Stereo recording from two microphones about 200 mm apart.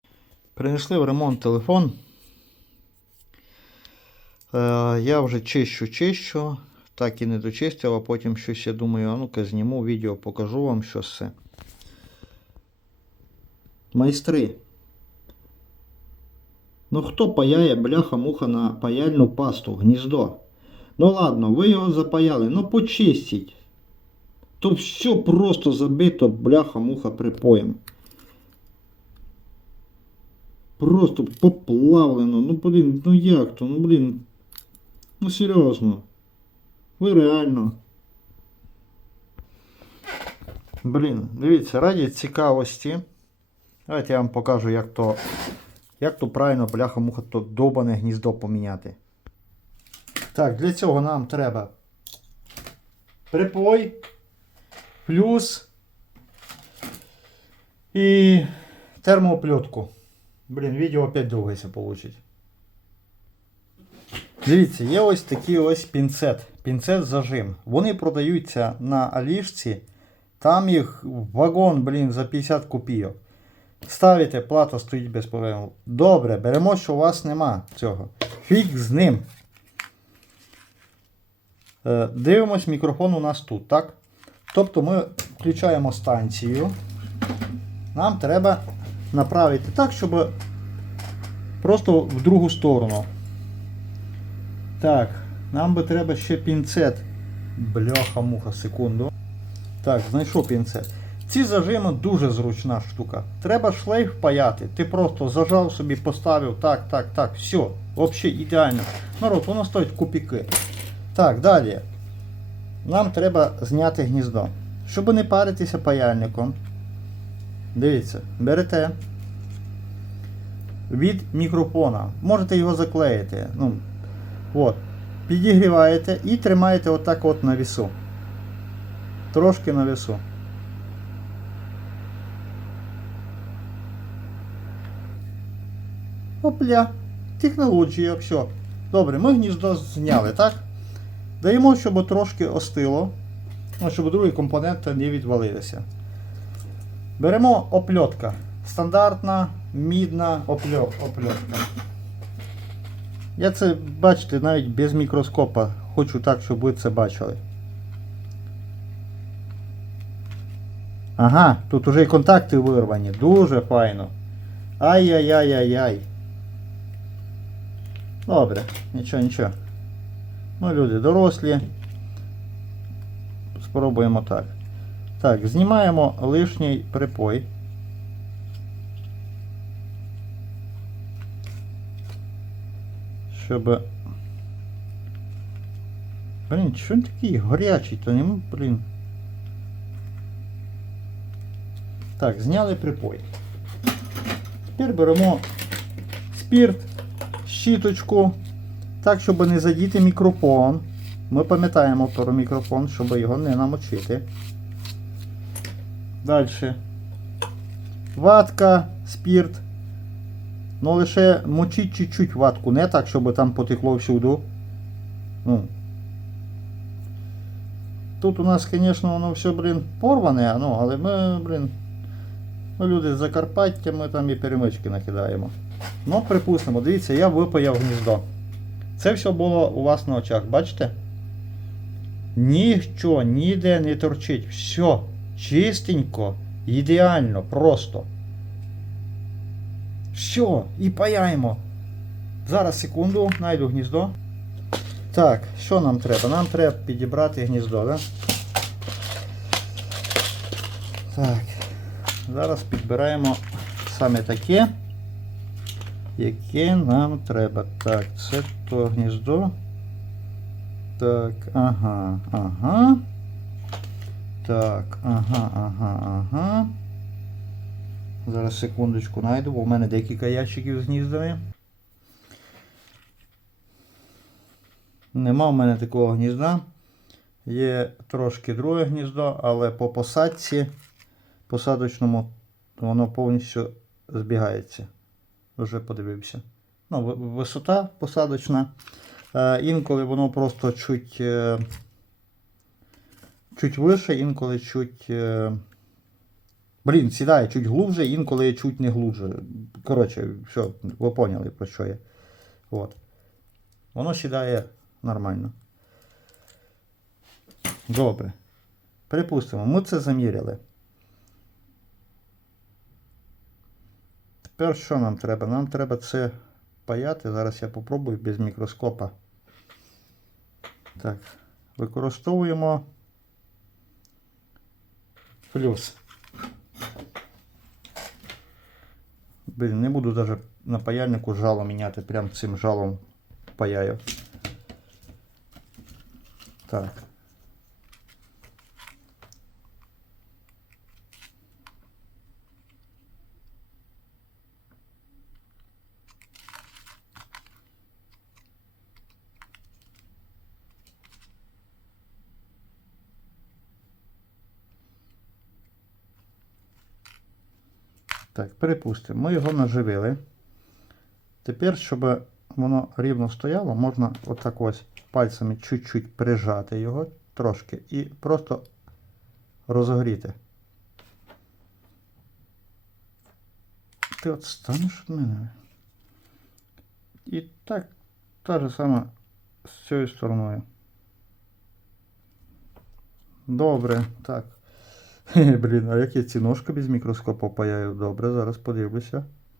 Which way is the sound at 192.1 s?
25° right (ahead or behind).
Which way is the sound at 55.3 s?
20° right (ahead or behind).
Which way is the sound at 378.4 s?
10° right (ahead or behind).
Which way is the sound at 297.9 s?
20° right (ahead or behind).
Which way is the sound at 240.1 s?
Centre (ahead or behind).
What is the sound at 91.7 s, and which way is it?
Speech, centre (ahead or behind).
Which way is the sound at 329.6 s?
15° right (ahead or behind).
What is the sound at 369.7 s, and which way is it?
Speech, 20° right (ahead or behind).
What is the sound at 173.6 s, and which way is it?
Speech, 25° right (ahead or behind).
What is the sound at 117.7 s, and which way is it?
Speech, 20° right (ahead or behind).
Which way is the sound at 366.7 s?
15° right (ahead or behind).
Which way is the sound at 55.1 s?
5° left (ahead or behind).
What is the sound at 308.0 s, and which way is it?
Speech, 5° right (ahead or behind).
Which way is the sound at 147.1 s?
15° right (ahead or behind).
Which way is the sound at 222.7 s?
20° right (ahead or behind).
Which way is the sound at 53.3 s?
40° right (ahead or behind).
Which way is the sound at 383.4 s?
15° right (ahead or behind).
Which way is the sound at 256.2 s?
35° right (ahead or behind).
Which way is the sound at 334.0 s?
40° right (ahead or behind).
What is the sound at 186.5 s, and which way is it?
Speech, 25° right (ahead or behind).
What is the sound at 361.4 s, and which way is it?
Speech, 20° right (ahead or behind).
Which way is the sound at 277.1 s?
20° right (ahead or behind).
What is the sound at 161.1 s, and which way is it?
Speech, 20° right (ahead or behind).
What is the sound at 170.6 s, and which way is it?
Speech, 20° right (ahead or behind).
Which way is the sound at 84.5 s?
25° right (ahead or behind).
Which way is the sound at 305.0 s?
20° right (ahead or behind).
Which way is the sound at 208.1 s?
20° right (ahead or behind).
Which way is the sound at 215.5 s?
20° right (ahead or behind).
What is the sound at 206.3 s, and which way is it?
Speech, 10° right (ahead or behind).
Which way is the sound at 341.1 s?
5° right (ahead or behind).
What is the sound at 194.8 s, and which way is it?
Speech, 20° right (ahead or behind).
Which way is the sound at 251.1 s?
20° right (ahead or behind).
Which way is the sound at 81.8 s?
10° right (ahead or behind).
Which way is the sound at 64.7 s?
25° right (ahead or behind).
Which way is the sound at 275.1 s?
30° right (ahead or behind).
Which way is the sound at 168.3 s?
20° right (ahead or behind).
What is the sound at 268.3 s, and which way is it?
Speech, 30° right (ahead or behind).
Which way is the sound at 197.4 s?
25° right (ahead or behind).